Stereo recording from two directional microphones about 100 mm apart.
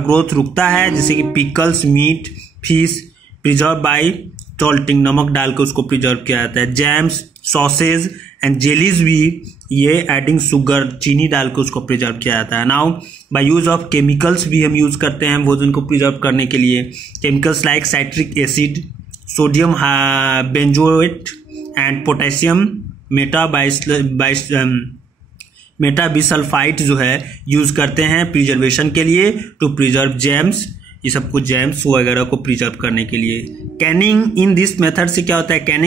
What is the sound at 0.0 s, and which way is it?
Speech, 10° left (ahead or behind).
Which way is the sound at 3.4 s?
10° left (ahead or behind).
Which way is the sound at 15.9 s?
35° left (ahead or behind).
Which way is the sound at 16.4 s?
10° left (ahead or behind).